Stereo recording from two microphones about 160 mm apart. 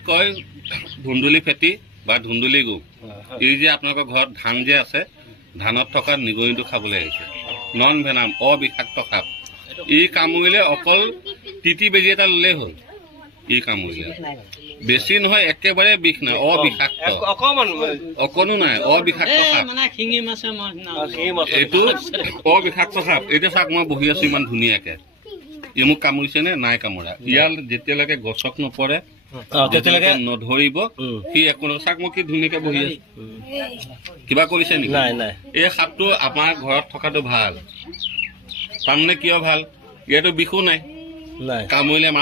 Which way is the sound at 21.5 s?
90° right.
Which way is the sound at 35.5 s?
75° right (ahead or behind).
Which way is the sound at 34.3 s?
75° right (ahead or behind).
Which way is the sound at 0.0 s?
90° right.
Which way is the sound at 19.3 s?
45° right (ahead or behind).